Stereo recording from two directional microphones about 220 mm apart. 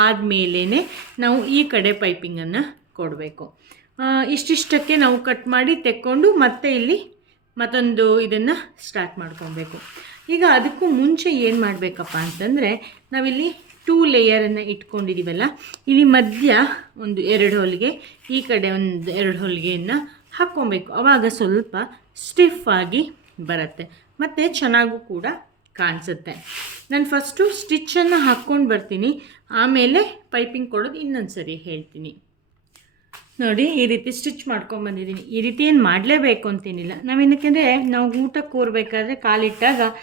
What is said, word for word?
ಆದಮೇಲೆ ನಾವು ಈ ಕಡೆ ಪೈಪಿಂಗನ್ನು ಕೊಡಬೇಕು. ಇಷ್ಟಿಷ್ಟಕ್ಕೆ ನಾವು ಕಟ್ ಮಾಡಿ ತೆಕ್ಕೊಂಡು ಮತ್ತೆ ಇಲ್ಲಿ ಮತ್ತೊಂದು ಇದನ್ನು ಸ್ಟಾರ್ಟ್ ಮಾಡ್ಕೊಬೇಕು. ಈಗ ಅದಕ್ಕೂ ಮುಂಚೆ ಏನು ಮಾಡಬೇಕಪ್ಪ ಅಂತಂದರೆ, ನಾವಿಲ್ಲಿ ಟೂ ಲೇಯರನ್ನು ಇಟ್ಕೊಂಡಿದ್ದೀವಲ್ಲ, ಇಲ್ಲಿ ಮಧ್ಯ ಒಂದು ಎರಡು ಹೊಲಿಗೆ, ಈ ಕಡೆ ಒಂದು ಎರಡು ಹೊಲಿಗೆಯನ್ನು ಹಾಕ್ಕೊಬೇಕು. ಆವಾಗ ಸ್ವಲ್ಪ ಸ್ಟಿಫ್ ಆಗಿ ಬರುತ್ತೆ ಮತ್ತು ಚೆನ್ನಾಗೂ ಕೂಡ ಕಾಣಿಸುತ್ತೆ. ನಾನು ಫಸ್ಟು ಸ್ಟಿಚ್ಚನ್ನು ಹಾಕ್ಕೊಂಡು ಬರ್ತೀನಿ, ಆಮೇಲೆ ಪೈಪಿಂಗ್ ಕೊಡೋದು ಇನ್ನೊಂದು ಸರಿ ಹೇಳ್ತೀನಿ. ನೋಡಿ, ಈ ರೀತಿ ಸ್ಟಿಚ್ ಮಾಡ್ಕೊಂಬಂದಿದ್ದೀನಿ. ಈ ರೀತಿ ಏನು ಮಾಡಲೇಬೇಕು ಅಂತೇನಿಲ್ಲ. ನಾವೇನಕ್ಕೆಂದರೆ ನಾವು ಊಟ ಕೂರಬೇಕಾದ್ರೆ ಕಾಲಿಟ್ಟಾಗ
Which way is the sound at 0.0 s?
55° right (ahead or behind).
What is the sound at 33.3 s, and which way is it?
Speech, 40° right (ahead or behind).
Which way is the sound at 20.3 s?
55° right (ahead or behind).